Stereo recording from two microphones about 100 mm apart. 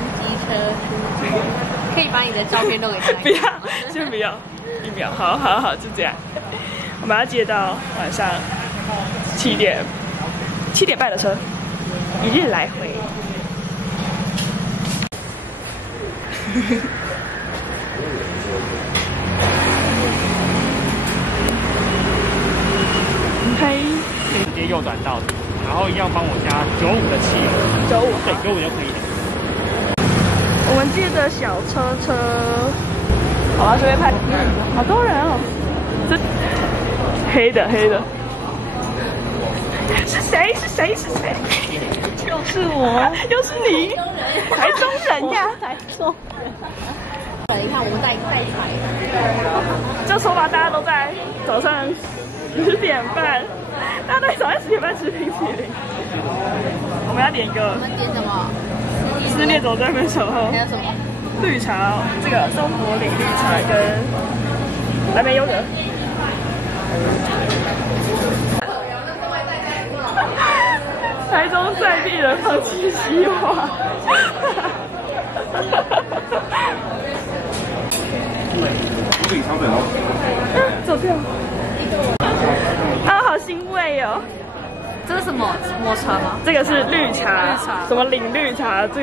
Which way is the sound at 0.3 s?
25° left (ahead or behind).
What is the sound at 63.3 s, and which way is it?
Speech, 20° left (ahead or behind).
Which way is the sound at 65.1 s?
20° left (ahead or behind).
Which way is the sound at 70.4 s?
15° right (ahead or behind).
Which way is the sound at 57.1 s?
15° left (ahead or behind).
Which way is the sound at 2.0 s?
25° right (ahead or behind).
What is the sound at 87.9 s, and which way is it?
A woman's voice, 40° right (ahead or behind).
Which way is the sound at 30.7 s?
20° right (ahead or behind).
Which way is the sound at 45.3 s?
15° right (ahead or behind).